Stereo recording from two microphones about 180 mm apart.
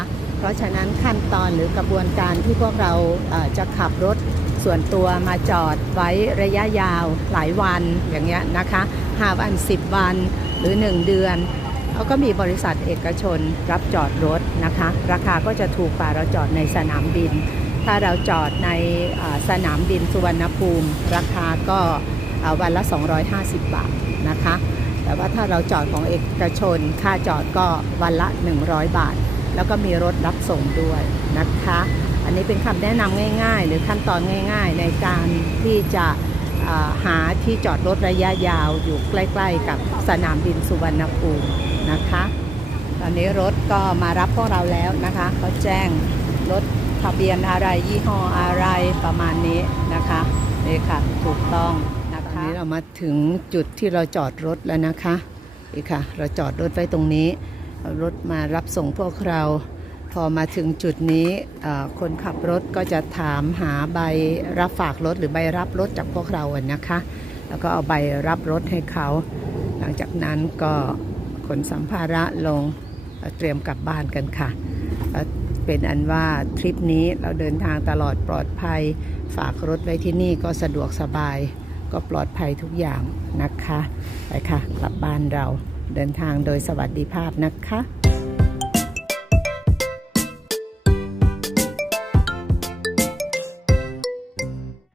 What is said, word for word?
เพราะฉะนั้นขั้นตอนหรือกระบวนการที่พวกเราจะขับรถส่วนตัวมาจอดไว้ระยะยาวหลายวันอย่างเงี้ยนะคะห้าวันสิบวันหรือหนึ่งเดือนเขาก็มีบริษัทเอกชนรับจอดรถนะคะราคาก็จะถูกกว่าเราจอดในสนามบินถ้าเราจอดในสนามบินสุวรรณภูมิราคาก็วันละสองร้อยห้าสิบบาทนะคะแต่ว่าถ้าเราจอดของเอกชนค่าจอดก็วันละหนึ่งร้อยบาทแล้วก็มีรถรับส่งด้วยนะคะอันนี้เป็นคำแนะนำง่ายๆหรือขั้นตอนง่ายๆในการที่จะหาที่จอดรถระยะยาวอยู่ใกล้ๆกับสนามบินสุวรรณภูมินะคะตอนนี้รถก็มารับพวกเราแล้วนะคะเขาแจ้งรถทะเบียนอะไรยี่ห้ออะไรประมาณนี้นะคะนี่ค่ะถูกต้องนะคะตอนนี้เรามาถึงจุดที่เราจอดรถแล้วนะคะนี่ค่ะเราจอดรถไว้ตรงนี้รถมารับส่งพวกเราพอมาถึงจุดนี้คนขับรถก็จะถามหาใบรับฝากรถหรือใบรับรถจากพวกเราอ่ะนะคะแล้วก็เอาใบรับรถให้เขาหลังจากนั้นก็ขนสัมภาระลงเตรียมกลับบ้านกันค่ะเป็นอันว่าทริปนี้เราเดินทางตลอดปลอดภัยฝากรถไว้ที่นี่ก็สะดวกสบายก็ปลอดภัยทุกอย่างนะคะไปค่ะกลับบ้านเราเดินทางโดยสวัสดิภาพนะคะ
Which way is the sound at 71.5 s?
10° left (ahead or behind).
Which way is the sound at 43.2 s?
Centre (ahead or behind).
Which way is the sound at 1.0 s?
25° right (ahead or behind).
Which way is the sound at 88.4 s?
Centre (ahead or behind).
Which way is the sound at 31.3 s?
10° right (ahead or behind).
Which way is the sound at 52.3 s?
5° right (ahead or behind).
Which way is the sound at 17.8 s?
5° left (ahead or behind).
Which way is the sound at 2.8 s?
20° right (ahead or behind).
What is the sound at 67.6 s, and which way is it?
Speech, 10° left (ahead or behind).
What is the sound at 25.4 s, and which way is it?
Speech, 20° right (ahead or behind).